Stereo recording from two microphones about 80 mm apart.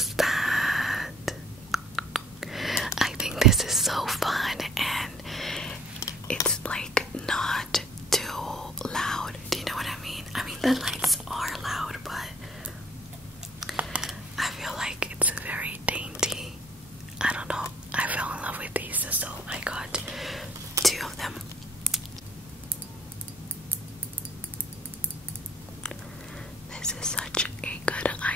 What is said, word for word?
What's that? I think this is so fun, and it's like not too loud. Do you know what I mean? I mean, the lights are loud, but I feel like it's very dainty. I don't know. I fell in love with these, so I got two of them. This is such a good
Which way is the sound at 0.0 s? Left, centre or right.
Centre.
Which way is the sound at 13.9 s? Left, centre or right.
Centre.